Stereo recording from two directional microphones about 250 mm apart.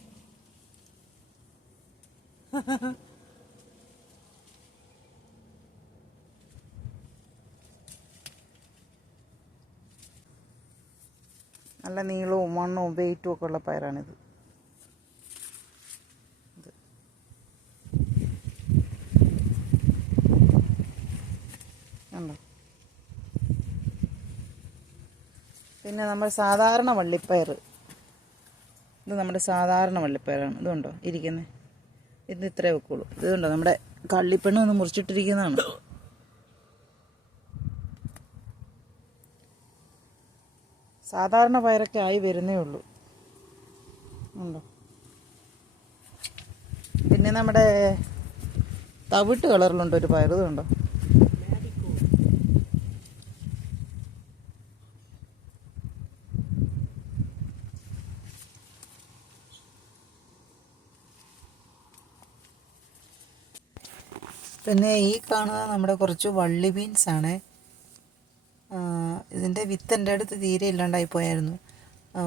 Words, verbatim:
നല്ല നീളവും മണ്ണവും വെയിറ്റും ഒക്കെ ഉള്ള പയറാണിത്. കണ്ടോ? പിന്നെ നമ്മൾ സാധാരണ വള്ളിപ്പയർ, ഇത് നമ്മുടെ സാധാരണ വള്ളിപ്പയറാണ്. ഇതുണ്ടോ ഇരിക്കുന്നത്? ഇത് ഇത്രേ വെക്കുള്ളൂ. ഇതുണ്ടോ നമ്മുടെ കള്ളിപ്പെണ്ണ് ഒന്ന് മുറിച്ചിട്ടിരിക്കുന്നതാണ്. സാധാരണ പയറൊക്കെ ആയി വരുന്നേ ഉള്ളൂ. ഉണ്ടോ? പിന്നെ നമ്മുടെ തവിട്ട് കളറിലുണ്ട് ഒരു പയർ. ഇതുണ്ടോ? പിന്നെ ഈ കാണുന്നത് നമ്മുടെ കുറച്ച് വള്ളി ബീൻസ് ആണ്. ഇതിൻ്റെ വിത്ത് എൻ്റെ അടുത്ത് തീരെ ഇല്ലാണ്ടായി പോയായിരുന്നു.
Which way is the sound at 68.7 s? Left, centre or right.
Centre.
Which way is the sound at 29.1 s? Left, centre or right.
Centre.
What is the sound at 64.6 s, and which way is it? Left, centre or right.
Speech, centre.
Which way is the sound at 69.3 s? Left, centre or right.
Centre.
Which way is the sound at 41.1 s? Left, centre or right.
Centre.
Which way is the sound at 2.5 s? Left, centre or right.
Centre.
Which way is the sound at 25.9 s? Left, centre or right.
Centre.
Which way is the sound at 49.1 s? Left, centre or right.
Centre.